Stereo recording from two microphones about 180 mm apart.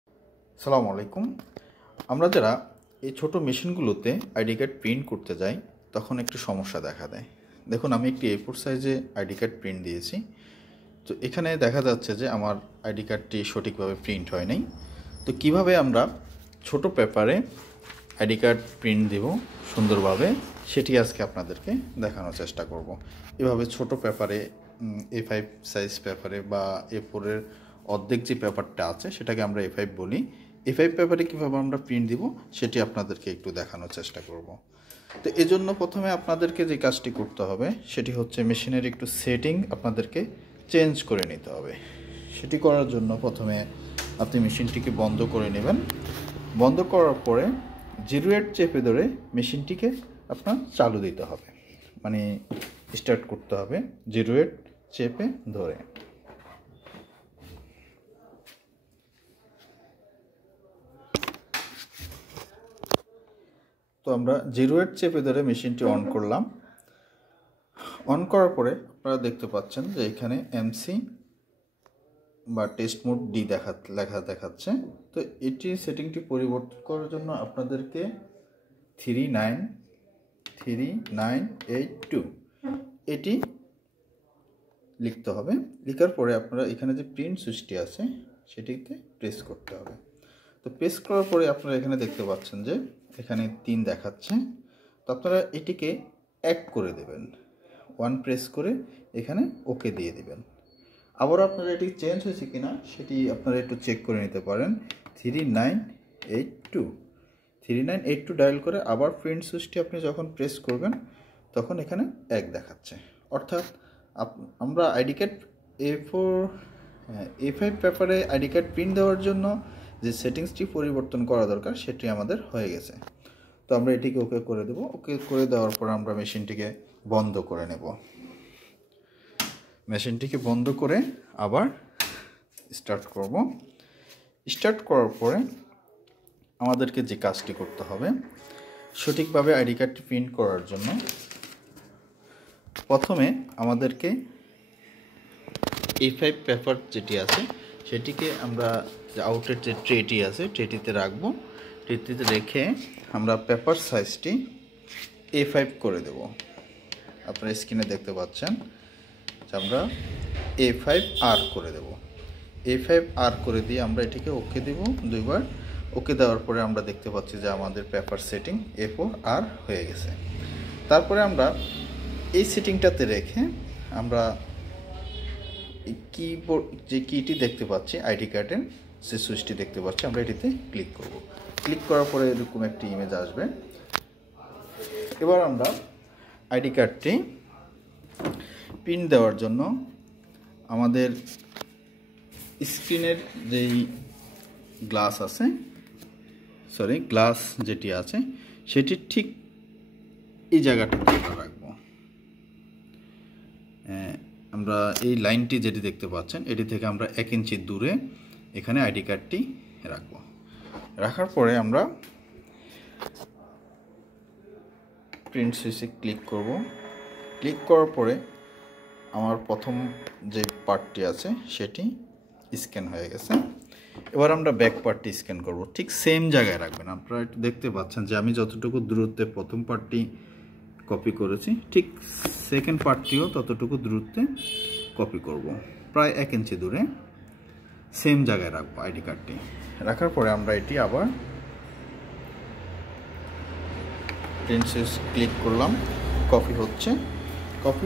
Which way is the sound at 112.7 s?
5° left (ahead or behind).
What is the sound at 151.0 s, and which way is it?
Speech, 5° left (ahead or behind).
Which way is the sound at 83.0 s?
Centre (ahead or behind).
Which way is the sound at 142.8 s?
20° left (ahead or behind).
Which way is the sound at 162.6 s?
15° left (ahead or behind).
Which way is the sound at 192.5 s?
45° left (ahead or behind).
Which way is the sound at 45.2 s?
Centre (ahead or behind).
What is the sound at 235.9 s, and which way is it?
Speech, 15° left (ahead or behind).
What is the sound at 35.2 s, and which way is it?
Speech, centre (ahead or behind).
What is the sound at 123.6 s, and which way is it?
Speech, 20° left (ahead or behind).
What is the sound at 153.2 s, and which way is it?
A man's voice, 20° left (ahead or behind).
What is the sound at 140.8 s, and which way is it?
Speech, 50° left (ahead or behind).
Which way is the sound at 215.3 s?
Centre (ahead or behind).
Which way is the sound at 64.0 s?
Centre (ahead or behind).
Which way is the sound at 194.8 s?
20° left (ahead or behind).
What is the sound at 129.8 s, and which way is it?
Speech, centre (ahead or behind).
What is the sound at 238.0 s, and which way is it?
Speech, 15° left (ahead or behind).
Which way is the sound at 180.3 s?
15° left (ahead or behind).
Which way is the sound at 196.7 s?
5° left (ahead or behind).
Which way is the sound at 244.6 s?
Centre (ahead or behind).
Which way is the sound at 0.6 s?
10° left (ahead or behind).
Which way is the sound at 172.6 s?
15° left (ahead or behind).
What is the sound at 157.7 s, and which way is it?
Speech, 15° left (ahead or behind).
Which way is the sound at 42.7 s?
30° right (ahead or behind).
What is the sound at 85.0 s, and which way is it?
Speech, centre (ahead or behind).